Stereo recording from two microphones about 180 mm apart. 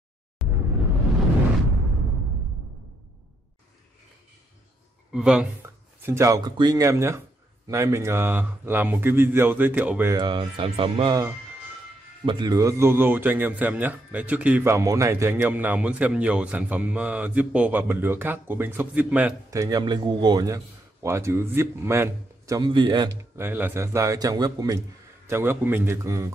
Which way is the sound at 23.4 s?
10° right (ahead or behind).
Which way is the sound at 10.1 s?
25° right (ahead or behind).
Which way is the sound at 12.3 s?
25° right (ahead or behind).